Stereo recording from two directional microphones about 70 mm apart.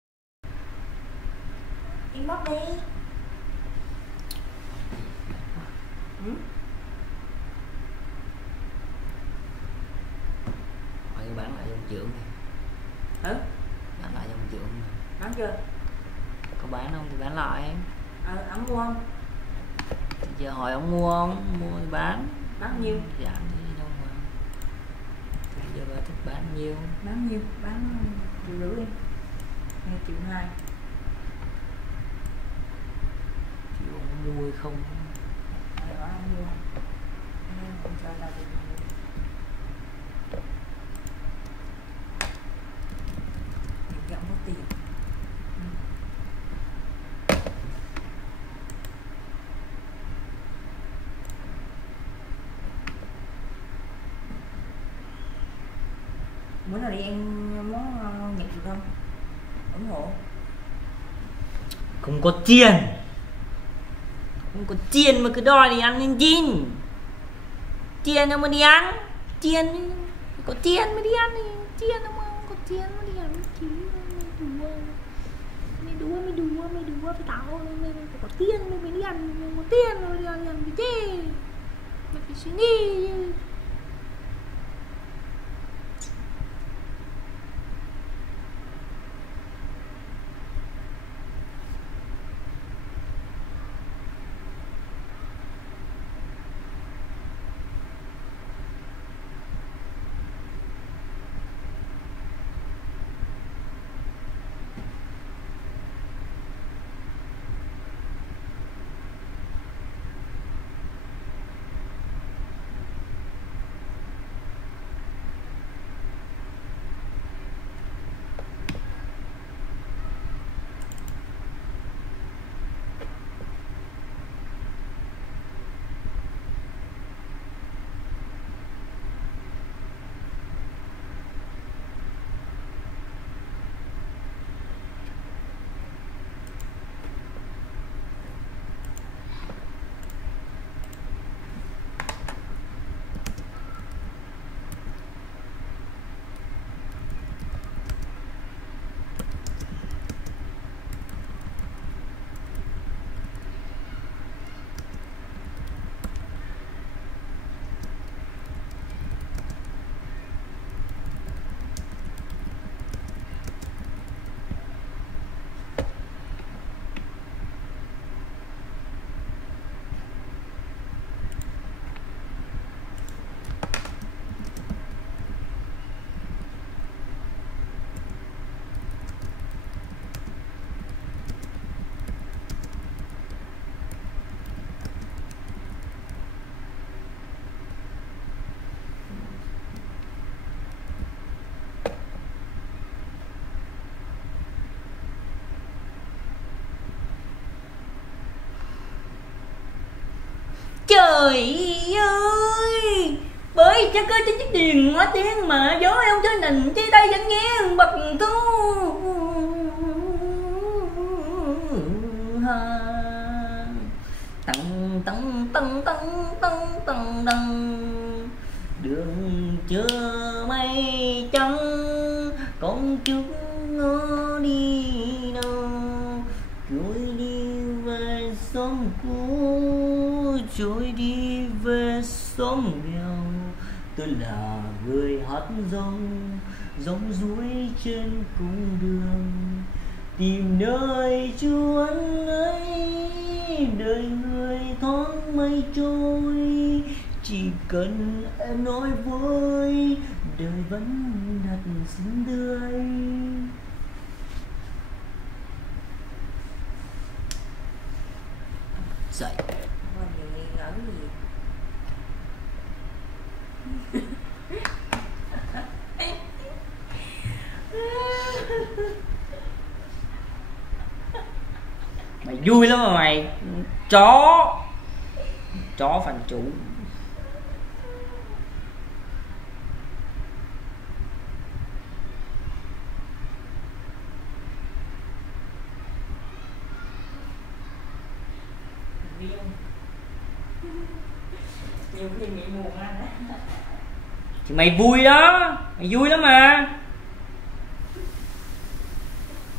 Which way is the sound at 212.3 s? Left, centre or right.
Left.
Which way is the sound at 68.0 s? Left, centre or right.
Centre.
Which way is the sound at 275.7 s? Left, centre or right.
Centre.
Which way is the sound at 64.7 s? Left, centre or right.
Centre.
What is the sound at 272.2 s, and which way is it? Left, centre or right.
A man's voice, centre.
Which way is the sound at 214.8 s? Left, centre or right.
Left.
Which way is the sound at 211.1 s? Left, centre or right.
Centre.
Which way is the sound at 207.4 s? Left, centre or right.
Centre.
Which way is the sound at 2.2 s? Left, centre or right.
Left.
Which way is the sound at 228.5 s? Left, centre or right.
Left.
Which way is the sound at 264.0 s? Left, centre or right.
Left.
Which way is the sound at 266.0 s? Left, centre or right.
Left.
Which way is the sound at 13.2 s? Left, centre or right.
Left.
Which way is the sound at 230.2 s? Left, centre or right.
Centre.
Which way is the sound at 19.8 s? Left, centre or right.
Centre.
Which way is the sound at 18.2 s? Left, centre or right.
Centre.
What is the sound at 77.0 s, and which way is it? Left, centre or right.
A child's voice, centre.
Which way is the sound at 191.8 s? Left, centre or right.
Centre.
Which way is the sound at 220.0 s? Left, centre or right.
Left.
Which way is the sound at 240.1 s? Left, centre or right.
Left.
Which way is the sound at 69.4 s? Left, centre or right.
Centre.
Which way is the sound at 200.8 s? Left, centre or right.
Centre.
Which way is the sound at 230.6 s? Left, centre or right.
Centre.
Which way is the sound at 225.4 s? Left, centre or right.
Centre.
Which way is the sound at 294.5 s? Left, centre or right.
Left.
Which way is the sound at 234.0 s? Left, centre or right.
Left.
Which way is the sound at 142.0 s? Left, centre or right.
Left.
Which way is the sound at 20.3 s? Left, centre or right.
Centre.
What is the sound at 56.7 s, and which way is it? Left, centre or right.
A woman's voice, left.